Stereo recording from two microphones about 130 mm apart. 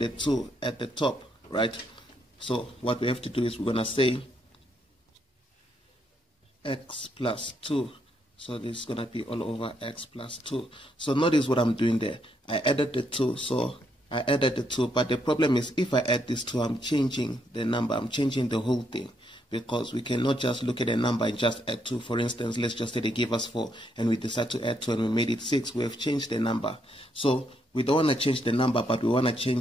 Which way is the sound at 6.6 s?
40° left (ahead or behind).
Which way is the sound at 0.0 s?
35° left (ahead or behind).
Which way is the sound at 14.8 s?
35° left (ahead or behind).